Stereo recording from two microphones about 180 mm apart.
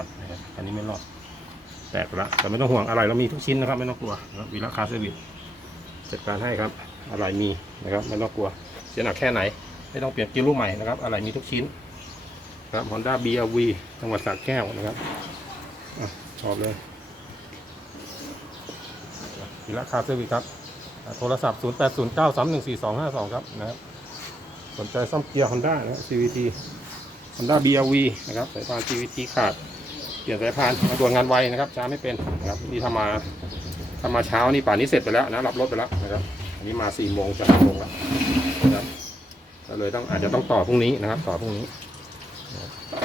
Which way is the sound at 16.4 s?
60° right (ahead or behind).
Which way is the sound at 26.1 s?
65° right (ahead or behind).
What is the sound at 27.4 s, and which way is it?
Speech, 20° right (ahead or behind).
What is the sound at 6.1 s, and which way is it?
Speech, 15° right (ahead or behind).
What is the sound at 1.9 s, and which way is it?
Speech, 15° right (ahead or behind).